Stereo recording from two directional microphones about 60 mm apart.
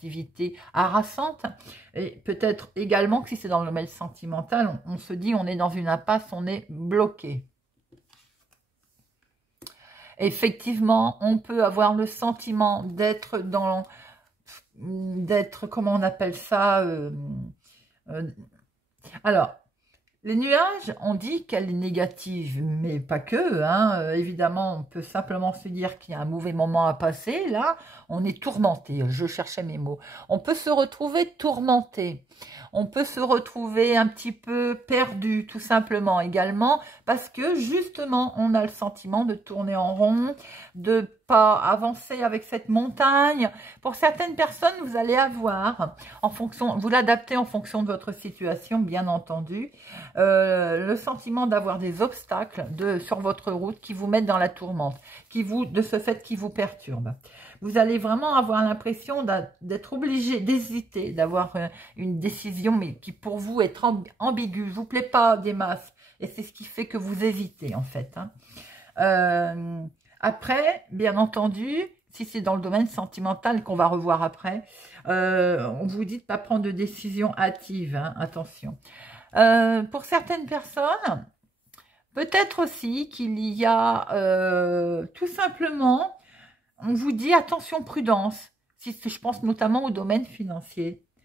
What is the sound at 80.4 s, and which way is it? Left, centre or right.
Speech, right.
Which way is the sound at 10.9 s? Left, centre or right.
Right.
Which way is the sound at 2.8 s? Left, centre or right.
Right.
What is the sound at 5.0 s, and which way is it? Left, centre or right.
Speech, centre.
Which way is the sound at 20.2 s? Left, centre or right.
Right.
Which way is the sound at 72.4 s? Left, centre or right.
Centre.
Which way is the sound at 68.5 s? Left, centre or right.
Right.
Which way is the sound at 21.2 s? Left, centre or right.
Right.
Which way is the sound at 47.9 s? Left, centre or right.
Right.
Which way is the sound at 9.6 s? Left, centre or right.
Right.